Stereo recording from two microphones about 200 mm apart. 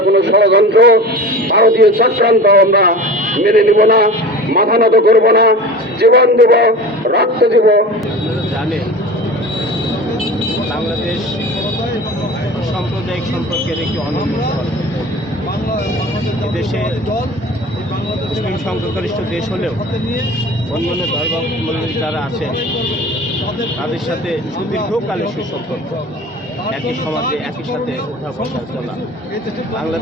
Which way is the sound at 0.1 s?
60° right (ahead or behind).